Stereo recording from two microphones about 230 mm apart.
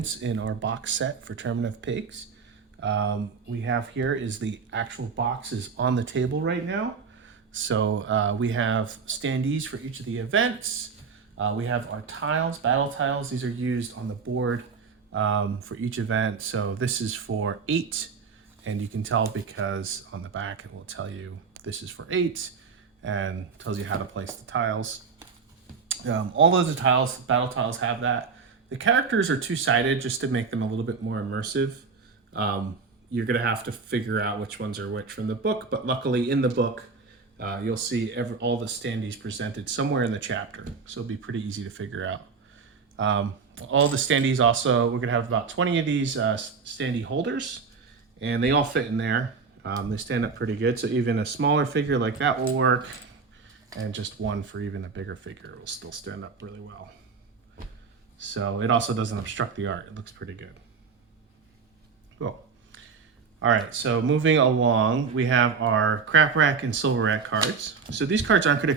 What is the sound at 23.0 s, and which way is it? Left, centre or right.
Speech, right.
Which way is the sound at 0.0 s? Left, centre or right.
Right.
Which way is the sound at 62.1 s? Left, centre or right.
Right.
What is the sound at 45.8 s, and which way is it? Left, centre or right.
Speech, right.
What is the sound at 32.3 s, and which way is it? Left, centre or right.
Speech, right.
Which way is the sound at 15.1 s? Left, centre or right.
Right.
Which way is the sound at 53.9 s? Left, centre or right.
Right.